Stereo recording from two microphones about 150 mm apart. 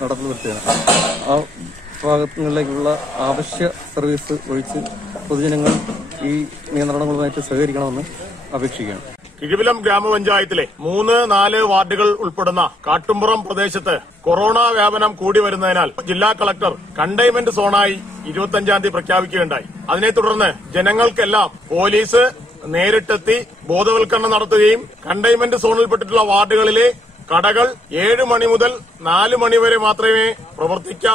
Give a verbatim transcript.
നടന്നു വരികയാണ്. ആ ഭാഗങ്ങളിലേക്കുള്ള അവശ്യ സർവീസ് ഒഴിച്ച് പൊതുജനങ്ങൾ ഈ നിയന്ത്രണങ്ങളുമായിട്ട് സഹകരിക്കണമെന്ന് അപേക്ഷിക്കുകയാണ്. കിഴിവിലം ഗ്രാമപഞ്ചായത്തിലെ മൂന്ന് നാല് വാർഡുകൾ ഉൾപ്പെടുന്ന കാട്ടുംപുറം പ്രദേശത്ത് കൊറോണ വ്യാപനം കൂടി വരുന്നതിനാൽ ജില്ലാ കളക്ടർ കണ്ടെയ്ൻമെന്റ് സോണായി ഇരുപത്തിയഞ്ചാം തീയതി പ്രഖ്യാപിക്കുകയുണ്ടായി. അതിനെ തുടർന്ന് ജനങ്ങൾക്കെല്ലാം പോലീസ് നേരിട്ടെത്തി ബോധവൽക്കരണം നടത്തുകയും കണ്ടെയ്ൻമെന്റ് സോണിൽപ്പെട്ടിട്ടുള്ള വാർഡുകളിലെ കടകൾ ഏഴ് മണി മുതൽ നാല് മണി വരെ മാത്രമേ പ്രവർത്തിക്കാവൂ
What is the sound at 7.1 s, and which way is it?
A man's voice, 30° right (ahead or behind).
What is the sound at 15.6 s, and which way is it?
A man's voice, 10° right (ahead or behind).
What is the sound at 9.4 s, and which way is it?
A man's voice, 10° right (ahead or behind).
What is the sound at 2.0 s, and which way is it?
A man's voice, 5° right (ahead or behind).